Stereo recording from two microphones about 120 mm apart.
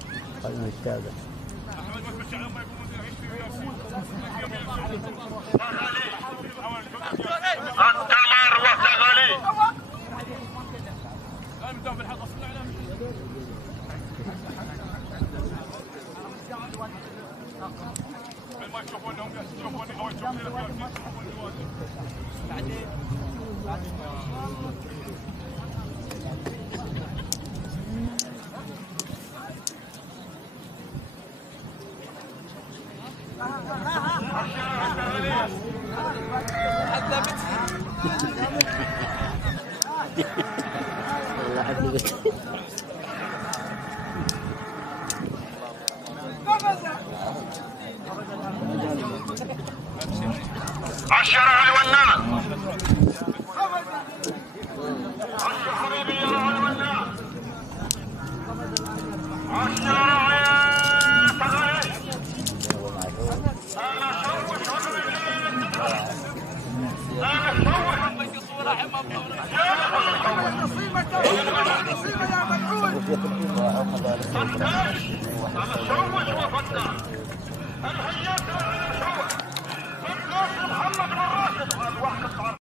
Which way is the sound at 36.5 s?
5° right (ahead or behind).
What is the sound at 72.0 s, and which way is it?
Speech, 15° left (ahead or behind).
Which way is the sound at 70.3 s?
10° left (ahead or behind).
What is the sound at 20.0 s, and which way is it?
Speech, 5° left (ahead or behind).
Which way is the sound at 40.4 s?
5° right (ahead or behind).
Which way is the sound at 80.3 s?
10° right (ahead or behind).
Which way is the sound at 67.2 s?
10° right (ahead or behind).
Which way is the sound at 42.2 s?
40° right (ahead or behind).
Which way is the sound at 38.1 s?
30° left (ahead or behind).